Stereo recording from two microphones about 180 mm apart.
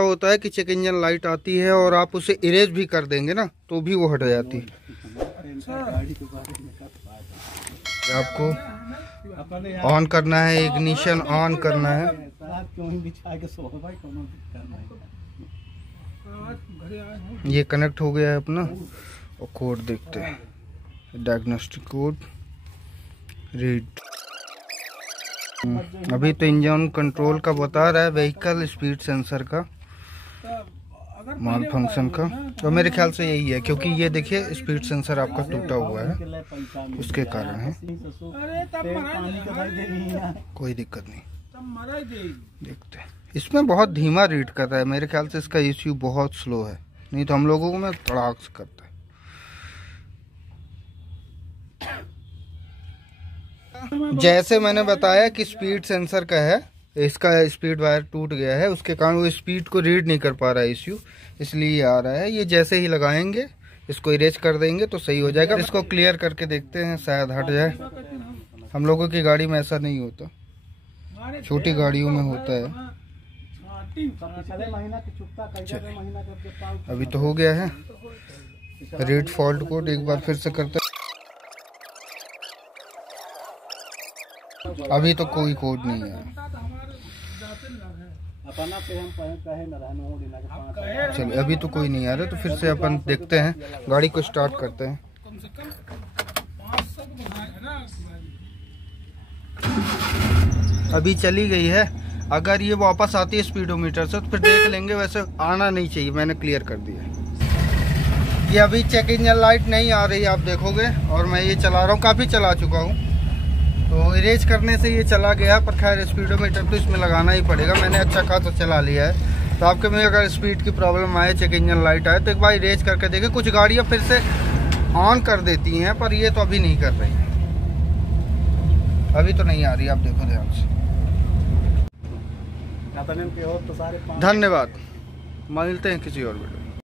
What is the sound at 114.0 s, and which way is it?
Speech, centre (ahead or behind).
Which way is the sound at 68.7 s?
10° right (ahead or behind).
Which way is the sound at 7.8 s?
Centre (ahead or behind).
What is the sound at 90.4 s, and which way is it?
Speech, 15° left (ahead or behind).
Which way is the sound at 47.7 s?
5° right (ahead or behind).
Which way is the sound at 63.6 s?
10° right (ahead or behind).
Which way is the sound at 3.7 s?
10° right (ahead or behind).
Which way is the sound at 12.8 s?
45° right (ahead or behind).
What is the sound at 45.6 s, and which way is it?
Speech, 5° right (ahead or behind).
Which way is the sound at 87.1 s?
25° right (ahead or behind).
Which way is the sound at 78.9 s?
15° right (ahead or behind).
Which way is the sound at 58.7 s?
20° right (ahead or behind).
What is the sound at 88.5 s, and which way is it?
Speech, 25° right (ahead or behind).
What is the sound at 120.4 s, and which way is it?
Speech, 20° right (ahead or behind).